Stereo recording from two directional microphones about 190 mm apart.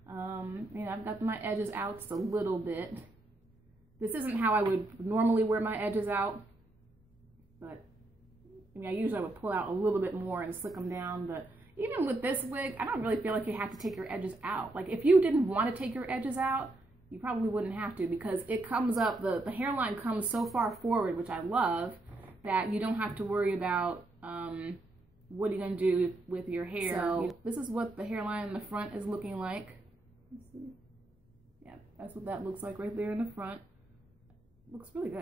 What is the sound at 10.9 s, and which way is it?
A woman's voice, 20° right (ahead or behind).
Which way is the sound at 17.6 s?
10° right (ahead or behind).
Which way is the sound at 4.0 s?
10° right (ahead or behind).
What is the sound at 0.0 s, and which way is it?
A woman's voice, 15° right (ahead or behind).